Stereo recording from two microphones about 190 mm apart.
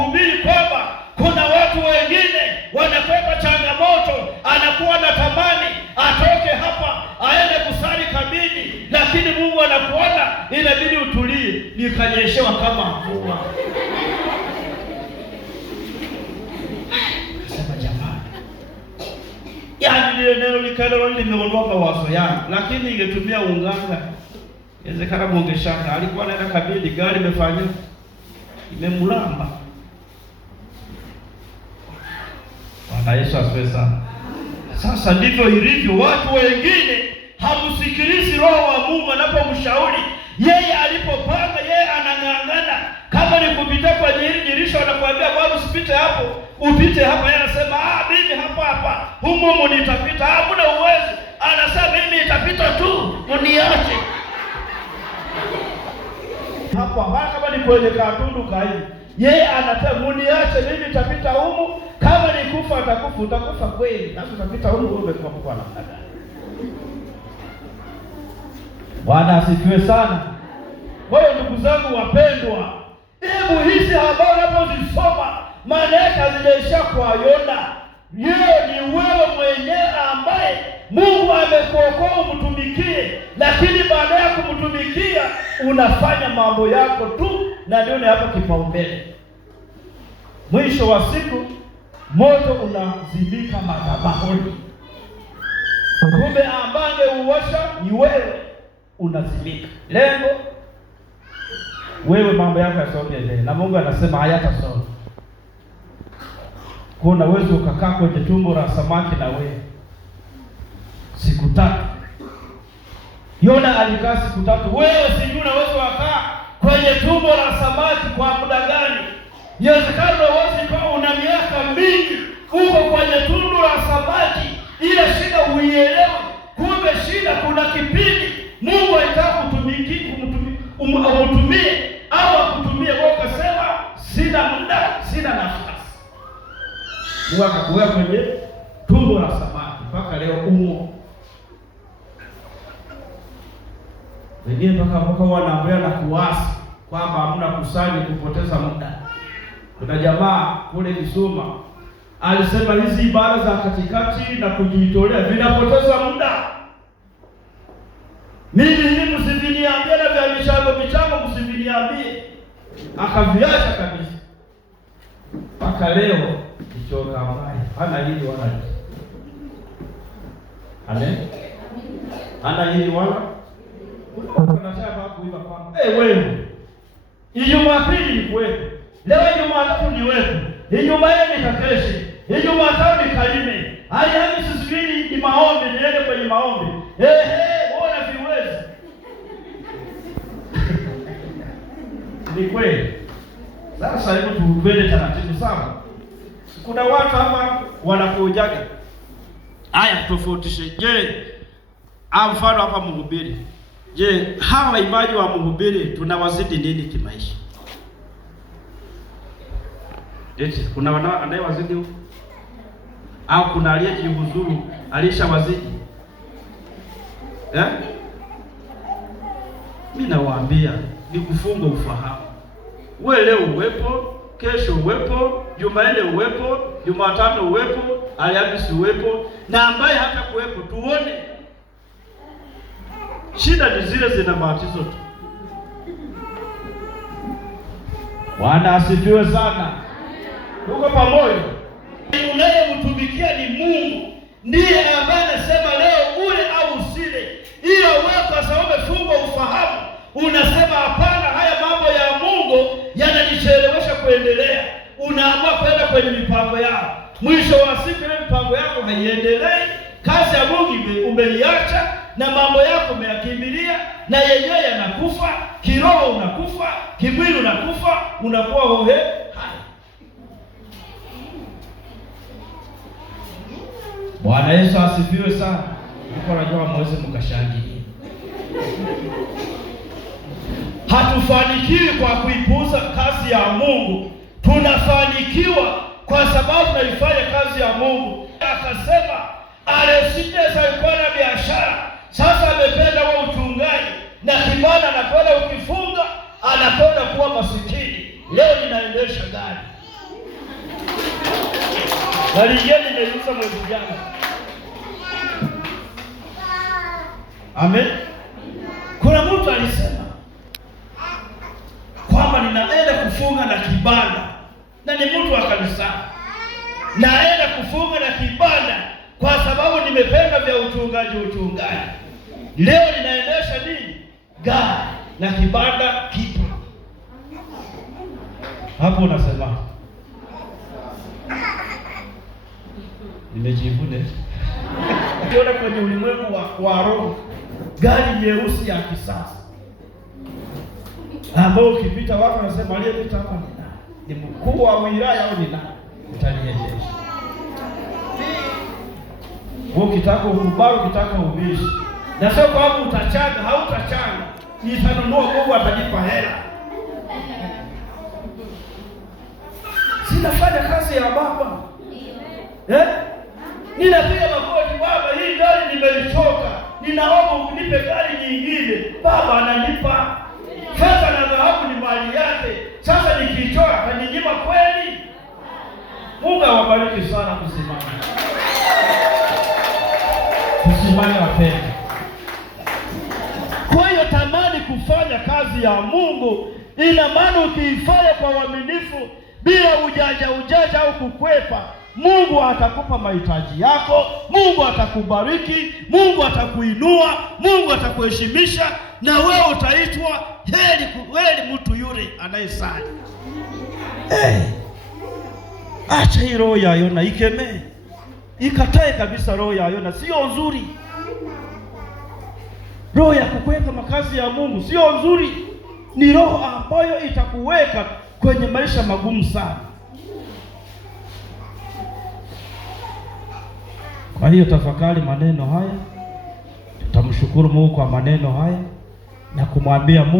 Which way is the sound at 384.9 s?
45° left (ahead or behind).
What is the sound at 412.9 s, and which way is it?
A man's voice, 20° right (ahead or behind).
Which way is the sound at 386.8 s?
45° left (ahead or behind).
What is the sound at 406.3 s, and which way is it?
A man's voice, centre (ahead or behind).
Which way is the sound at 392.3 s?
30° left (ahead or behind).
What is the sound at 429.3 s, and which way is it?
A man's voice, 10° right (ahead or behind).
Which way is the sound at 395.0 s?
20° left (ahead or behind).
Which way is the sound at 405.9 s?
5° left (ahead or behind).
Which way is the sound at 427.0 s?
15° right (ahead or behind).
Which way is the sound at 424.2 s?
15° right (ahead or behind).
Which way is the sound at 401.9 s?
45° left (ahead or behind).